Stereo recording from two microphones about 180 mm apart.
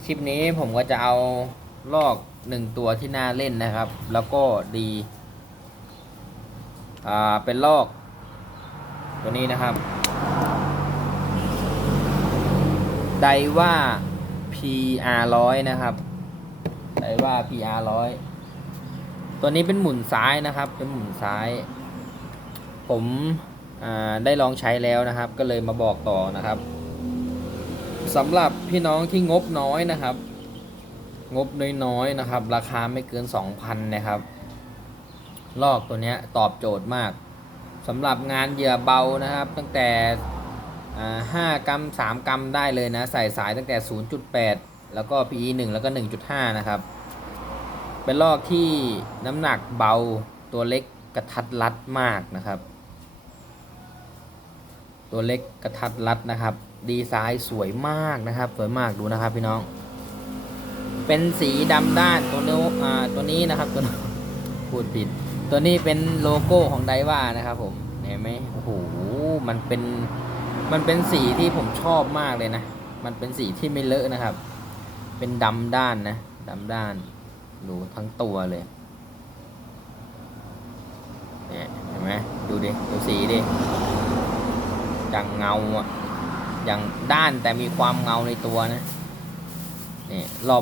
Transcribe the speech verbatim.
คลิปนี้ผมก็จะเอาลอกหนึ่งตัวที่น่าเล่นนะครับแล้วก็ดีอ่าเป็นลอกตัวนี้นะครับไดว่า พี อาร์ หนึ่งร้อยนะครับไดว่า พี อาร์ หนึ่งร้อยตัวนี้เป็นหมุนซ้ายนะครับเป็นหมุนซ้ายผมอ่าได้ลองใช้แล้วนะครับก็เลยมาบอกต่อนะครับสำหรับพี่น้องที่งบน้อยนะครับงบน้อยๆนะครับราคาไม่เกิน สองพัน นะครับลอกตัวนี้ตอบโจทย์มากสำหรับงานเหยื่อเบานะครับตั้งแต่ห้ากรัมสามกรัมได้เลยนะใส่สายตั้งแต่ ศูนย์จุดแปด แล้วก็ พี อี หนึ่ง แล้วก็ หนึ่งจุดห้า นะครับเป็นลอกที่น้ำหนักเบาตัวเล็กกระทัดรัดมากนะครับตัวเล็กกระทัดรัดนะครับดีไซน์สวยมากนะครับสวยมากดูนะครับพี่น้องเป็นสีดำด้านตัวนี้อ่าตัวนี้นะครับตัวพูดผิดตัวนี้เป็นโลโก้ของไดว่านะครับผมเห็นไหมโอ้โหมันเป็นมันเป็นสีที่ผมชอบมากเลยนะมันเป็นสีที่ไม่เลอะนะครับเป็นดำด้านนะดำด้านดูทั้งตัวเลยเนี่ยเห็นไหมดูดิดูสีดิอย่างเงาอ่ะอย่างด้านแต่มีความเงาในตัวนะนี่รอบ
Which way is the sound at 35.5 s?
Centre (ahead or behind).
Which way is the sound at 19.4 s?
Centre (ahead or behind).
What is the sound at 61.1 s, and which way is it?
Speech, centre (ahead or behind).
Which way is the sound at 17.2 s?
15° left (ahead or behind).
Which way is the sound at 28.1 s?
Centre (ahead or behind).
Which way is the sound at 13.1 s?
5° left (ahead or behind).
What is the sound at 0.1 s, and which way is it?
Speech, centre (ahead or behind).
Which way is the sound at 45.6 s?
Centre (ahead or behind).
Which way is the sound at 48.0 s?
Centre (ahead or behind).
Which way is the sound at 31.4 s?
Centre (ahead or behind).